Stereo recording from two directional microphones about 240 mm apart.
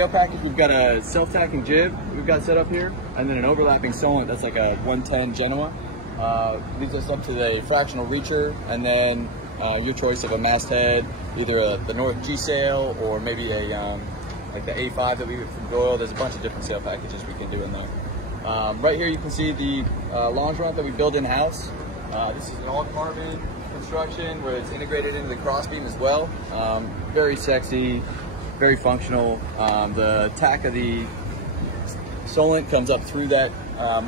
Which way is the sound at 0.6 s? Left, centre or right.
Right.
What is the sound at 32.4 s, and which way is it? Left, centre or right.
Speech, right.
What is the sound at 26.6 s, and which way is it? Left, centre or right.
Speech, right.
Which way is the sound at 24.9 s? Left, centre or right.
Centre.